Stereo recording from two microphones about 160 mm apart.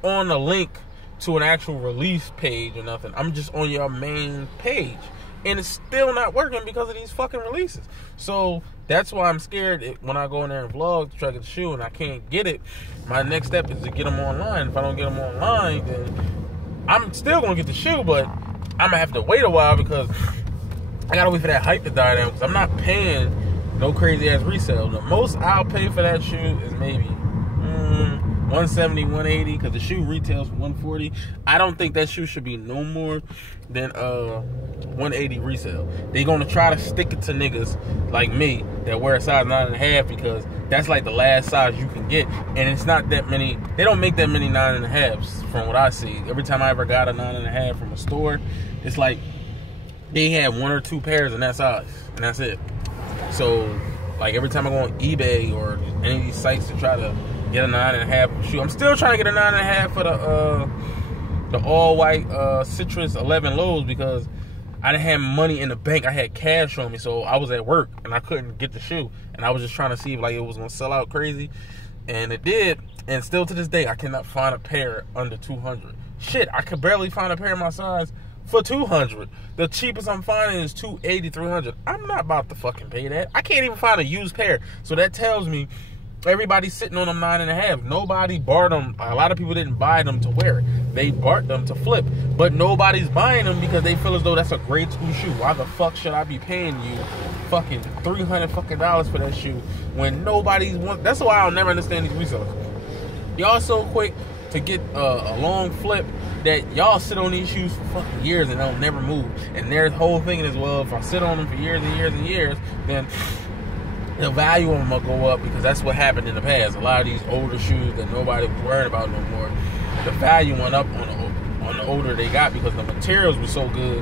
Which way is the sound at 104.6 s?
15° right (ahead or behind).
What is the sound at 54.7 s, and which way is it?
A man's voice, 20° right (ahead or behind).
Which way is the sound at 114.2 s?
15° right (ahead or behind).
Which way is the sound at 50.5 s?
20° right (ahead or behind).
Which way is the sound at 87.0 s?
15° right (ahead or behind).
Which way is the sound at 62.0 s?
20° right (ahead or behind).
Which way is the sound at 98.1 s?
20° right (ahead or behind).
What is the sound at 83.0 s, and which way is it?
Speech, 15° right (ahead or behind).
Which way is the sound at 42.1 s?
20° right (ahead or behind).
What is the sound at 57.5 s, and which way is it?
Speech, 20° right (ahead or behind).